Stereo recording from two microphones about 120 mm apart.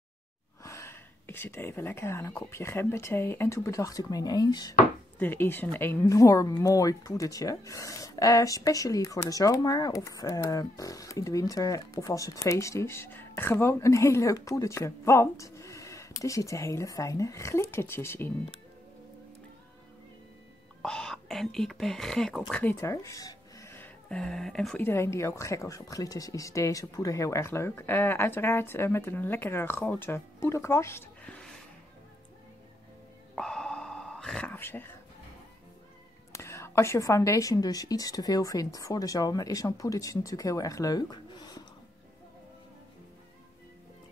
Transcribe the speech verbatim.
Ik zit even lekker aan een kopje gemberthee. En toen bedacht ik me ineens, er is een enorm mooi poedertje. Uh, specially voor de zomer of uh, in de winter of als het feest is. Gewoon een heel leuk poedertje. Want er zitten hele fijne glittertjes in. Oh, en ik ben gek op glitters. Uh, en voor iedereen die ook gek is op glitters is deze poeder heel erg leuk. Uh, uiteraard uh, met een lekkere grote poederkwast. Oh, gaaf zeg. Als je foundation dus iets te veel vindt voor de zomer, is zo'n poedertje natuurlijk heel erg leuk.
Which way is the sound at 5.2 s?
15° left (ahead or behind).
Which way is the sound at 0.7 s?
20° left (ahead or behind).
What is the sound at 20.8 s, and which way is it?
Speech, 5° left (ahead or behind).